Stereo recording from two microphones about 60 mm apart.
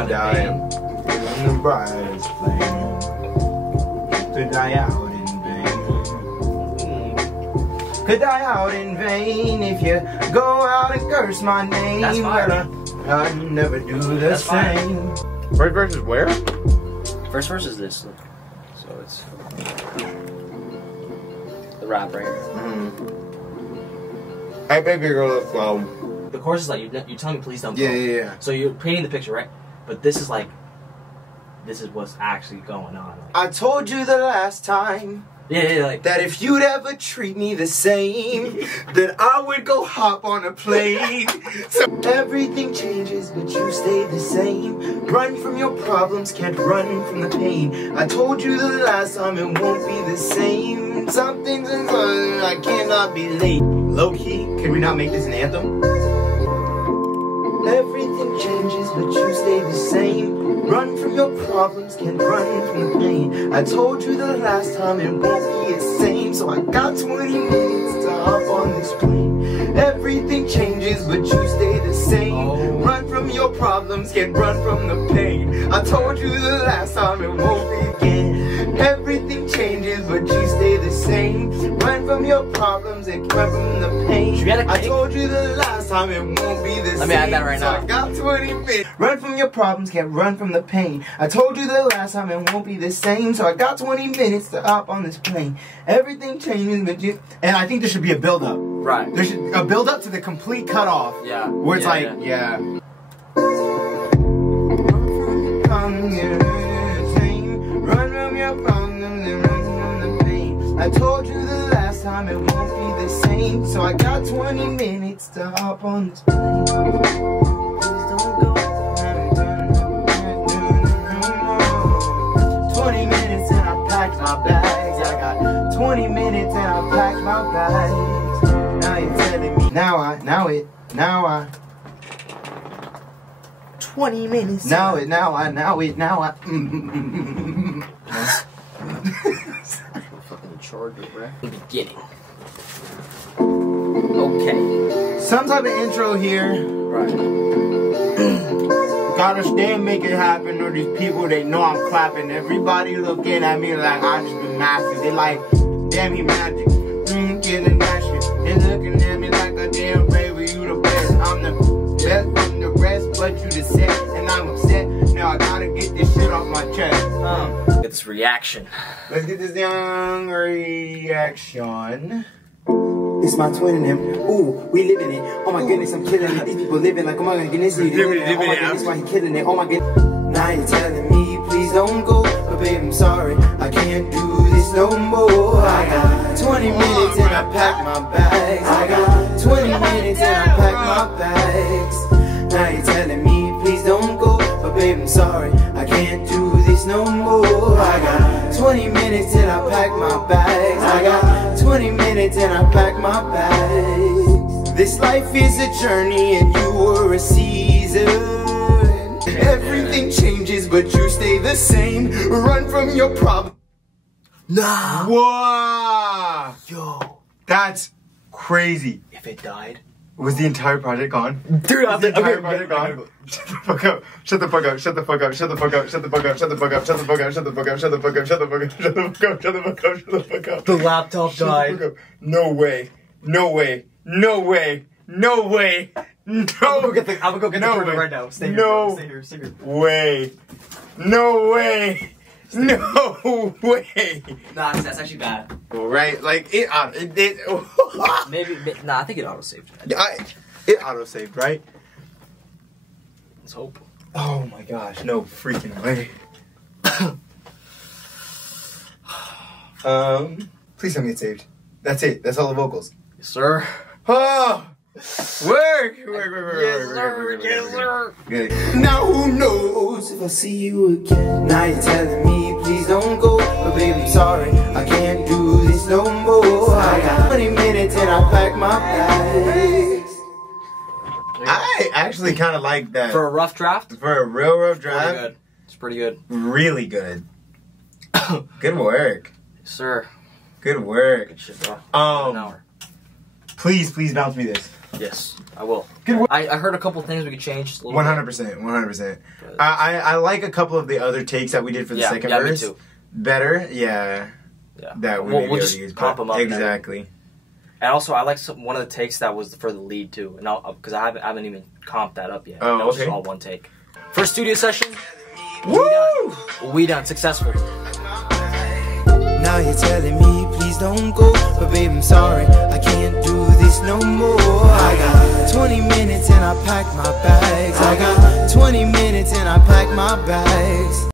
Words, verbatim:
Dying in the brightest flame, to die out in vain. Could die out in vain if you go out and curse my name. That's fire. Well, I'd never do the That's same. Fire. First verse is where? First verse is this. So it's the rap right here. Mm-hmm. Hey baby girl, let's go. The chorus is like, you, you tell me please don't go. Yeah, yeah, yeah. So you're painting the picture, right? But this is like, this is what's actually going on. Like, I told you the last time yeah, yeah, like, that if you'd ever treat me the same, that I would go hop on a plane. So everything changes, but you stay the same. Run from your problems, can't run from the pain. I told you the last time it won't be the same. Something's inside, I cannot be late. Low key, can we not make this an anthem? Everything changes, but you stay the same. Run from your problems, can't run from the pain. I told you the last time it won't be the same. So I got twenty minutes to hop on this plane. Everything changes, but you stay the same. Oh. Run from your problems, can't run from the pain. I told you the last time it won't be again. Everything changes, but you stay the same. Run from your problems and run from the pain. I told you the last time it won't be the same. Let me add that right now. So I got twenty minutes. Run from your problems, can't run from the pain. I told you the last time it won't be the same. So I got twenty minutes to hop on this plane. Everything changes, but you. And I think there should be a build up. Right. There should a build up to the complete cutoff. Yeah. Where it's yeah, like, yeah. yeah. I told you the last time it won't be the same. So I got twenty minutes to hop on this plane. Please don't go. twenty minutes and I packed my bags. I got twenty minutes and I packed my bags. Now you're telling me. Now I, now it, now I. twenty minutes. Now it, now I, now it, now I. Charger, right? The beginning. Okay. Some type of intro here. Right. Gotta stay and make it happen, or these people, they know I'm clapping. Everybody looking at me like I just been massive. They like, damn, he magic. Mm, getting that shit. They looking at me like a damn baby, you the best. I'm the best from the rest, but you the set. And I'm upset. Now I gotta get this shit off my chest. Um, get this reaction. Let's get this young reaction. It's my twin and him. Ooh, we living it. Oh my goodness, I'm killing it. These people living like, oh my goodness, he living it. Oh my goodness, why he killing it? Oh my goodness. Now you're telling me, please don't go. But babe, I'm sorry, I can't do this no more. I got twenty minutes and I pack my bags. I got twenty minutes and I pack my bags. Now you're telling me, please don't go. But babe, I'm sorry, I can't do this no more. I got twenty minutes and I pack my bags. I got twenty minutes and I pack my bags. This life is a journey and you were a season. Everything changes but you stay the same. Run from your problem. Nah. Wow. Yo. That's crazy. If it died. Was the entire project gone? Dude, was the entire okay, project yeah, gone? Shut the fuck up. Shut the fuck up. Shut the fuck up. Shut the fuck up. Shut the fuck up. Shut the fuck up. Shut the fuck up. Shut the fuck up. Shut the fuck up. Shut the fuck up. Shut the fuck up. Shut the fuck up. Shut the fuck up. The laptop died. No way. No way. No way. No way. No. I'm gonna go get the, I'm gonna go get no the printer right now. Stay here. No stay here. Stay here. Way. No way. No way. Nah, that's actually bad. Right? Like it. Uh, it, it maybe. Nah, I think it auto saved. I. It auto saved, right? Let's hope. Oh my gosh! No freaking way. um. Please tell me it's saved. That's it. That's all the vocals. Yes, sir. Oh. Work, work, work, work, yes, work, sir. Work, work, yes, sir. Good. Now who knows if I see you again? Now you're telling me please don't go, but baby I'm sorry, I can't do this no more. I got twenty minutes and I pack my bags. I actually kind of like that for a rough draft. For a real rough draft, pretty good. It's pretty good. Really good. Good work, yes, sir. Good work. Good shit, bro. Um, An hour. Please, please bounce me this. Yes, I will. Good work. I, I heard a couple things we could change. One hundred percent, one hundred percent. I I like a couple of the other takes that we did for the yeah, second yeah, verse. Me too. Better, yeah. Yeah. That we we'll, we'll just use, pop them up. Exactly. There. And also, I like some, one of the takes that was for the lead too, and I'll because I haven't I haven't even comped that up yet. Oh, that was okay. Just all one take. First studio session. Woo! We done. We done. Successful. Now you're telling me please don't go, but babe I'm sorry, I can't do this no more. I got twenty minutes and I pack my bags. I got twenty minutes and I pack my bags.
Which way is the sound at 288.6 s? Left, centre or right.
Centre.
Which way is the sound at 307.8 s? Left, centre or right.
Left.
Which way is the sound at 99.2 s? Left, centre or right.
Right.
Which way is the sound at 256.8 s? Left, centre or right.
Left.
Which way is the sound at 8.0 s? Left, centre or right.
Right.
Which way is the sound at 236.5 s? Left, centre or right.
Centre.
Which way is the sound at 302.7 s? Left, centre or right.
Centre.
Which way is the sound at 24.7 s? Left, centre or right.
Centre.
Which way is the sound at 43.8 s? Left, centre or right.
Centre.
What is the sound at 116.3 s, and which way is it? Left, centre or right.
Music, left.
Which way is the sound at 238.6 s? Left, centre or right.
Centre.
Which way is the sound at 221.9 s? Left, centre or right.
Centre.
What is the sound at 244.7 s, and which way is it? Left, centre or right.
Speech, right.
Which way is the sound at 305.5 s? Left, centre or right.
Left.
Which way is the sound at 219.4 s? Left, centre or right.
Centre.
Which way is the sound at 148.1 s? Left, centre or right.
Left.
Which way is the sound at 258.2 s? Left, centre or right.
Left.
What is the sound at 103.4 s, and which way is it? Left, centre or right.
Music, left.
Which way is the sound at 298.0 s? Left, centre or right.
Centre.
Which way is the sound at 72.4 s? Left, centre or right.
Centre.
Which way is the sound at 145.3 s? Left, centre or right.
Right.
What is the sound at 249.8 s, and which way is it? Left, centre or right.
Speech, centre.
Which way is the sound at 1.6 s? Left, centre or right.
Centre.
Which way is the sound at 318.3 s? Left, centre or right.
Centre.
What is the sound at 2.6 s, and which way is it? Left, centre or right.
Music, left.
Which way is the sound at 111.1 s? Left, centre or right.
Right.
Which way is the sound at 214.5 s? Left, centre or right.
Left.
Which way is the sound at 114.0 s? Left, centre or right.
Right.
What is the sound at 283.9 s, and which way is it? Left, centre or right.
Speech, centre.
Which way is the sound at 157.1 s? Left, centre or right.
Right.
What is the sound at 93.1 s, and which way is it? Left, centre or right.
Speech, right.